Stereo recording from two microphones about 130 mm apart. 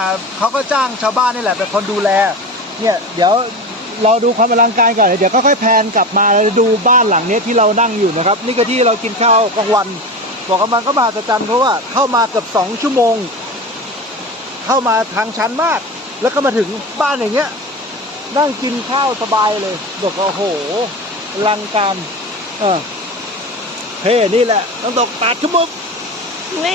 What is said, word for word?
เขาก็จ้างชาวบ้านนี่แหละเป็นคนดูแลเนี่ยเดี๋ยวเราดูความอลังการก่อนเดี๋ยวค่อยๆแพนกลับมาดูบ้านหลังนี้ที่เรานั่งอยู่นะครับนี่ก็ที่เรากินข้าวกลางวันบอกกำลังก็มาจันเพราะว่าเข้ามาเกือบสองชั่วโมงเข้ามาทางชันมากแล้วก็มาถึงบ้านอย่างเงี้ยนั่งกินข้าวสบายเลยบอกว่าโอ้โหอลังการเออเฮ้นี่แหละต้องตกแปดชั่วโมง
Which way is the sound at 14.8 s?
20° right (ahead or behind).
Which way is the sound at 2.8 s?
30° right (ahead or behind).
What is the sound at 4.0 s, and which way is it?
Speech, 80° right.